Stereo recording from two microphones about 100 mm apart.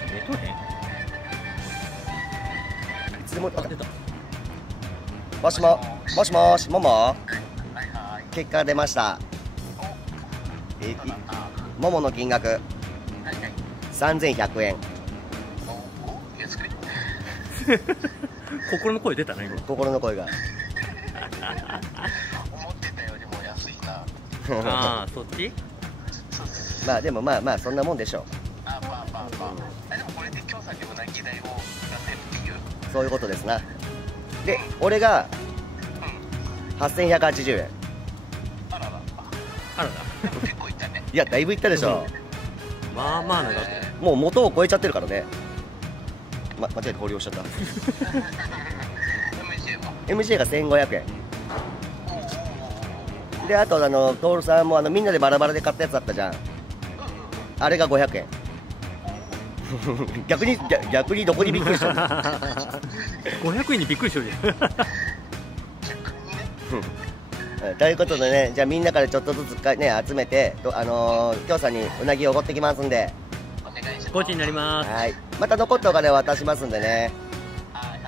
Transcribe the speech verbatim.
寝とへん。いつでも。あ、出た。もしももしもし、もも。結果出ました。え、ももの金額さんぜんひゃくえん。心の声出たね、今。心の声が。思ってたよりも安いな。ああ、そっち？まあでもまあまあそんなもんでしょう。あ、まあまあまあ。でもこれで今日先もな議題を出せるっていう。そういうことですな。で、俺がはっせんひゃくはちじゅうえん。あらら。あらら。結構いったね。いや、だいぶいったでしょ。まあまあな額。もう元を超えちゃってるからね。ま、間違えて放流しちゃった。エムジェー がせんごひゃくえんで、あとあのトールさんもあのみんなでバラバラで買ったやつあったじゃん。あれがごひゃくえん。逆に逆にどこにびっくりしたの？ごひゃくえんにびっくりしてるじゃん。ということでね、じゃあみんなからちょっとずつか、ね、集めて、あのー、きょうさんにうなぎをおごってきますんで。ごちになります。はい、また残ったお金は渡しますんでね。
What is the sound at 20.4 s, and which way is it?
Horse, 20° right (ahead or behind).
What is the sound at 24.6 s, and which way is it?
Speech, 20° left (ahead or behind).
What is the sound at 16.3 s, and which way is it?
Music, 20° right (ahead or behind).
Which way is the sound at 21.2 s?
25° left (ahead or behind).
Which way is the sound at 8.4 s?
5° right (ahead or behind).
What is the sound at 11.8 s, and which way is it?
Speech, 5° right (ahead or behind).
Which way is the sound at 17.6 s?
20° left (ahead or behind).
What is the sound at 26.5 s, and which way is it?
Speech, 15° right (ahead or behind).